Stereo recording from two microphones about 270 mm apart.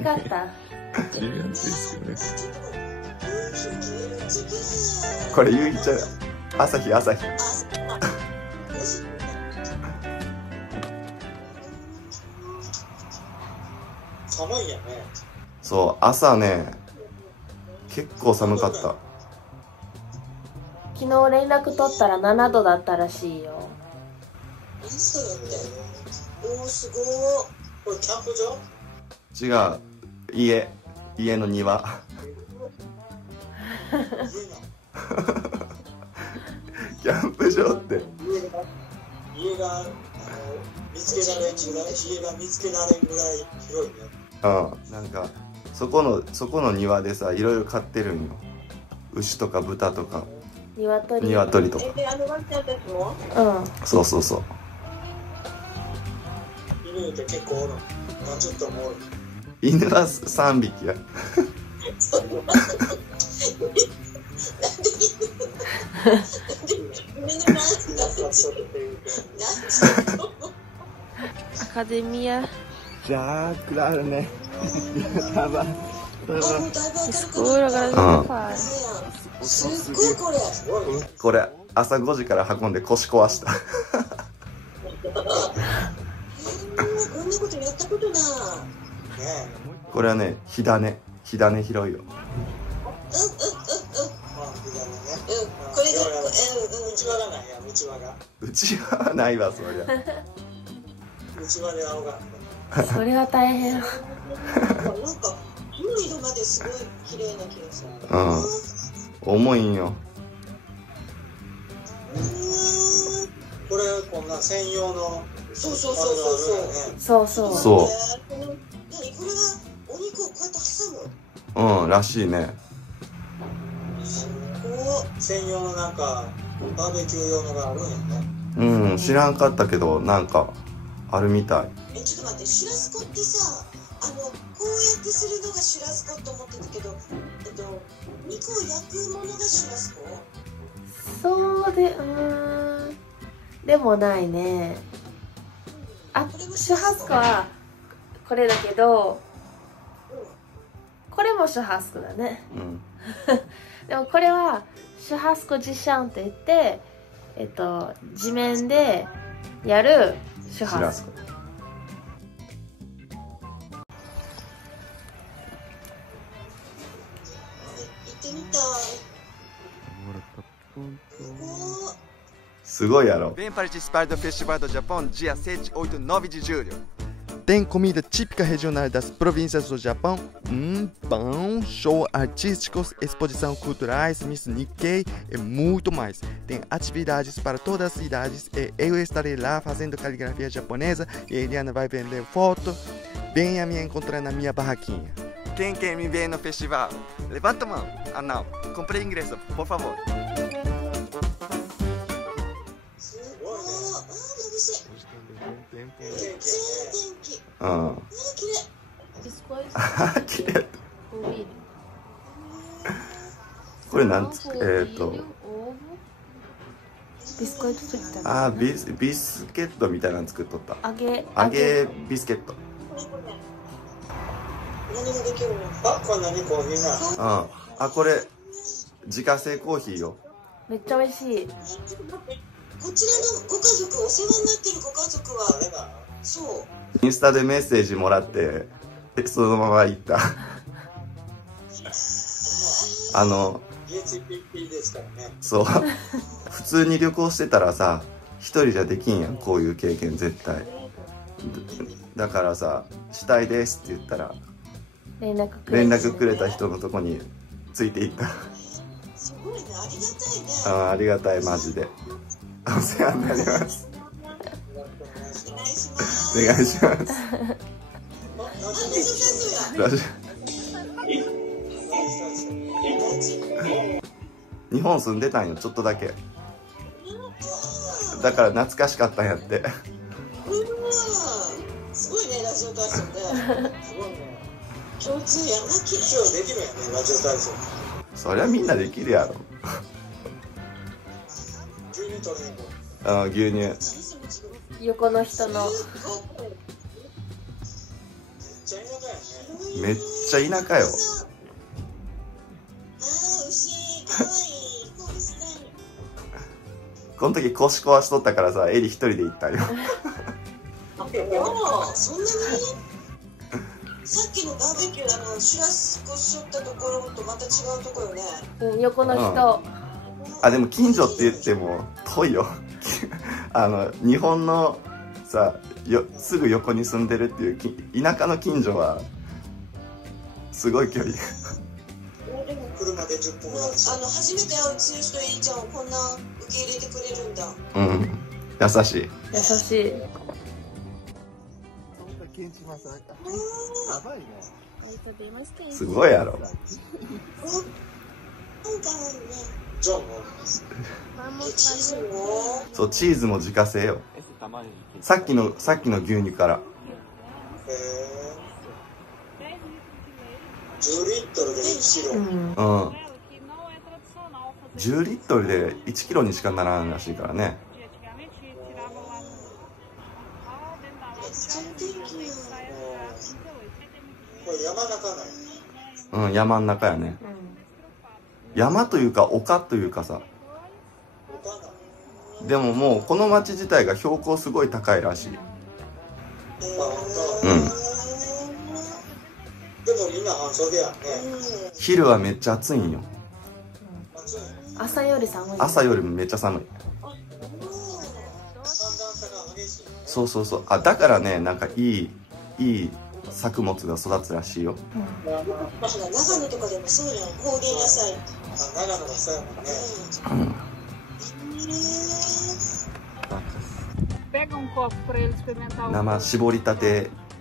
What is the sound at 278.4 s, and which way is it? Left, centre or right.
Speech, centre.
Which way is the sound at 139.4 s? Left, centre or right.
Right.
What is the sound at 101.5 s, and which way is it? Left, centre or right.
Speech, centre.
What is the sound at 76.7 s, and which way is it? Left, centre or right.
Music, right.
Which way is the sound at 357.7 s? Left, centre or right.
Centre.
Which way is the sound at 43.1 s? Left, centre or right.
Right.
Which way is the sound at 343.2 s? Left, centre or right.
Centre.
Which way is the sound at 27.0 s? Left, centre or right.
Right.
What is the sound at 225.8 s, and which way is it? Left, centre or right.
Speech, right.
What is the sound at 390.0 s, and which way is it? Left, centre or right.
Radio, centre.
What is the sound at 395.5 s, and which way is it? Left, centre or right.
Speech, centre.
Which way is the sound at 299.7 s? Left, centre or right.
Centre.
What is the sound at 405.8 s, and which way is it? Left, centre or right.
Speech, right.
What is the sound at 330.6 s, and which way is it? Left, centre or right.
Speech, centre.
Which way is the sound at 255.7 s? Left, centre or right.
Centre.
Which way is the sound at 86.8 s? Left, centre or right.
Centre.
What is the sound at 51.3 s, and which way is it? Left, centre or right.
Speech, centre.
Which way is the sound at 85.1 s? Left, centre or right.
Centre.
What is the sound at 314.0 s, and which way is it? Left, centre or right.
Music, right.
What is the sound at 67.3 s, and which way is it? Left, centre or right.
Speech, right.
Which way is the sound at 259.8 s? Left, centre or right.
Right.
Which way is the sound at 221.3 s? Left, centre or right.
Centre.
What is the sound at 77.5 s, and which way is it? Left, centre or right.
A woman's voice, centre.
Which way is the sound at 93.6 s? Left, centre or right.
Centre.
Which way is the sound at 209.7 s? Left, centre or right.
Centre.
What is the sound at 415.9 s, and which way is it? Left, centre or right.
Speech, centre.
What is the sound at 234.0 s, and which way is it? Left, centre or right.
Speech, right.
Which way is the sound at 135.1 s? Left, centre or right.
Right.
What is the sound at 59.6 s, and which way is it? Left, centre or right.
Speech, centre.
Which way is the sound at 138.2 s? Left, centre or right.
Right.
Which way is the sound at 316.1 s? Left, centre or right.
Right.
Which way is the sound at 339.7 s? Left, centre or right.
Centre.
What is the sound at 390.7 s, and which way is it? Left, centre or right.
A man's voice, right.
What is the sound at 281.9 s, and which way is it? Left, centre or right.
Music, right.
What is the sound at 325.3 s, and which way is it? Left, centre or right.
Speech, centre.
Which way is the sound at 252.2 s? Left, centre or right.
Centre.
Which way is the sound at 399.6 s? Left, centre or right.
Centre.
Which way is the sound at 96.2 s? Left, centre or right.
Right.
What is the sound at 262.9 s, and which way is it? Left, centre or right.
Speech, centre.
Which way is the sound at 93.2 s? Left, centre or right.
Right.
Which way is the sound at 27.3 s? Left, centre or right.
Centre.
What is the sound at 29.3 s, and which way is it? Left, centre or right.
A man's voice, centre.